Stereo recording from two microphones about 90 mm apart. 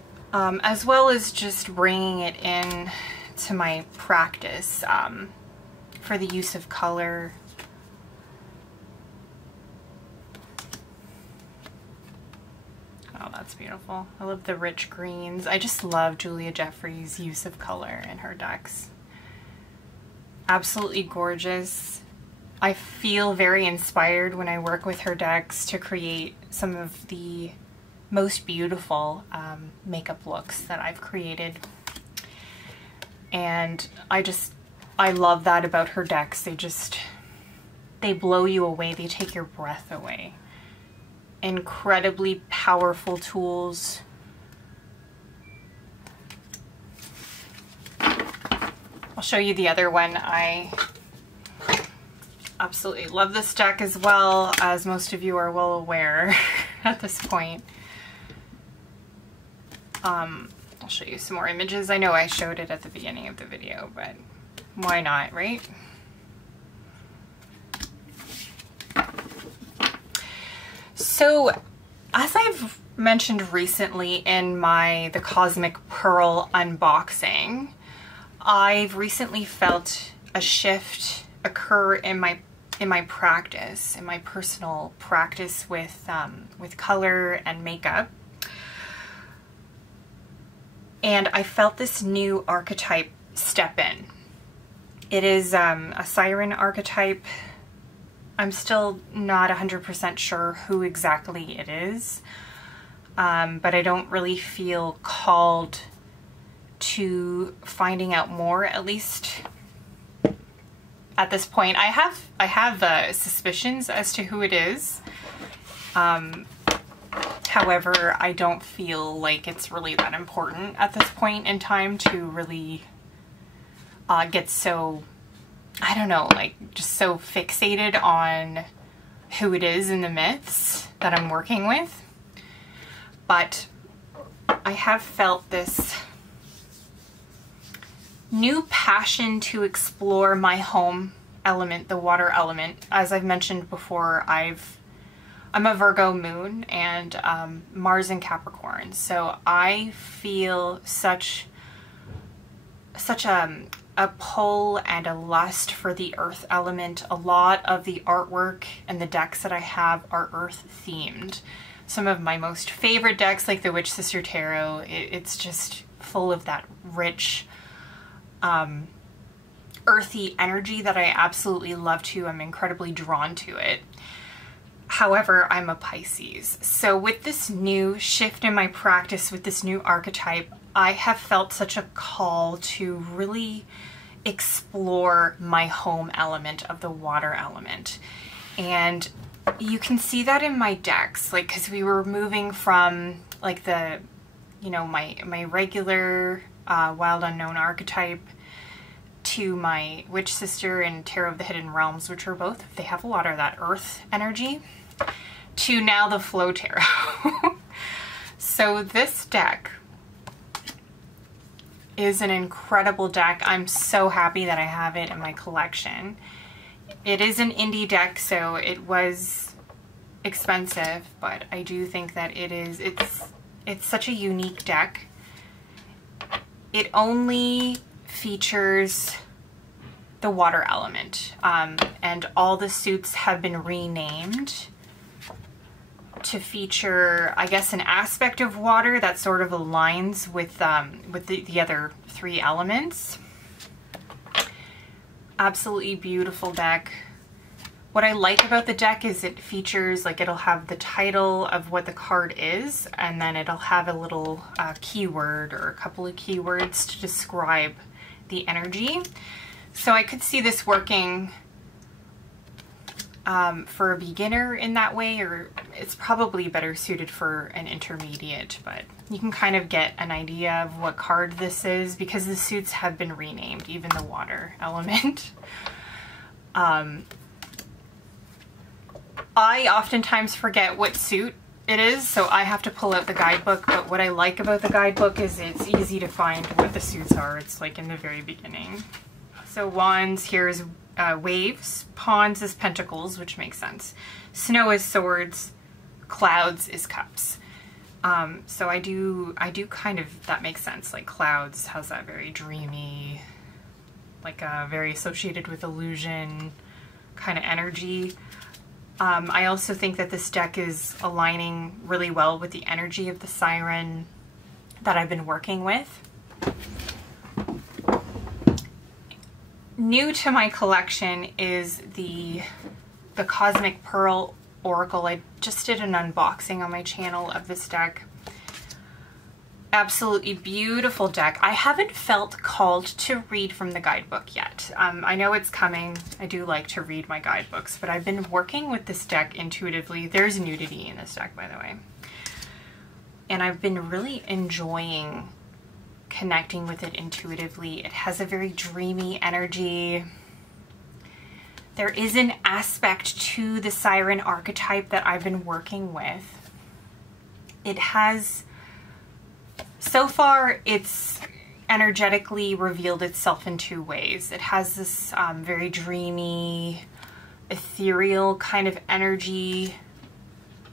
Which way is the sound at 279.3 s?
10° left (ahead or behind).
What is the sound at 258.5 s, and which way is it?
Speech, 5° left (ahead or behind).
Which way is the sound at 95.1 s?
Centre (ahead or behind).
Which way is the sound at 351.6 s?
5° left (ahead or behind).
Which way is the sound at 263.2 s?
Centre (ahead or behind).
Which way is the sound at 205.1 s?
5° left (ahead or behind).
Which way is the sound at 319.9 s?
5° left (ahead or behind).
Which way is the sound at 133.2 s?
5° left (ahead or behind).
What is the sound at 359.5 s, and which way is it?
Speech, centre (ahead or behind).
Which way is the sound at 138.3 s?
Centre (ahead or behind).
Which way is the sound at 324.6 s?
5° left (ahead or behind).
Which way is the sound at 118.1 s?
5° left (ahead or behind).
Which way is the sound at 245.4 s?
5° left (ahead or behind).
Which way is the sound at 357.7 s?
5° left (ahead or behind).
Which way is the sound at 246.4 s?
10° left (ahead or behind).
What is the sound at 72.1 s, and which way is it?
A woman's voice, centre (ahead or behind).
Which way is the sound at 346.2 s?
Centre (ahead or behind).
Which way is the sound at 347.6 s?
Centre (ahead or behind).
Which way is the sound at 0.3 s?
Centre (ahead or behind).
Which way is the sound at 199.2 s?
5° left (ahead or behind).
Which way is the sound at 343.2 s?
Centre (ahead or behind).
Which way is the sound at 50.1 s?
25° right (ahead or behind).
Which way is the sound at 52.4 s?
5° left (ahead or behind).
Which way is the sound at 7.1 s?
15° right (ahead or behind).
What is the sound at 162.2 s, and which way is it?
A woman's voice, centre (ahead or behind).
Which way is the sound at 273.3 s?
5° left (ahead or behind).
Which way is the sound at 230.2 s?
Centre (ahead or behind).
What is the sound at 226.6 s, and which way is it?
A woman's voice, 10° left (ahead or behind).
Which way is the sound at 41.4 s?
5° left (ahead or behind).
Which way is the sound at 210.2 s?
5° left (ahead or behind).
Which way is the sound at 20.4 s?
Centre (ahead or behind).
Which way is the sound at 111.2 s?
5° left (ahead or behind).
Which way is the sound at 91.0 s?
5° left (ahead or behind).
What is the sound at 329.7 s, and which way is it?
A woman's voice, centre (ahead or behind).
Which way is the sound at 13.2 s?
Centre (ahead or behind).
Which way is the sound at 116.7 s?
Centre (ahead or behind).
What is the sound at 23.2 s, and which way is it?
Speech, 5° left (ahead or behind).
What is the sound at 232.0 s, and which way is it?
Speech, 5° left (ahead or behind).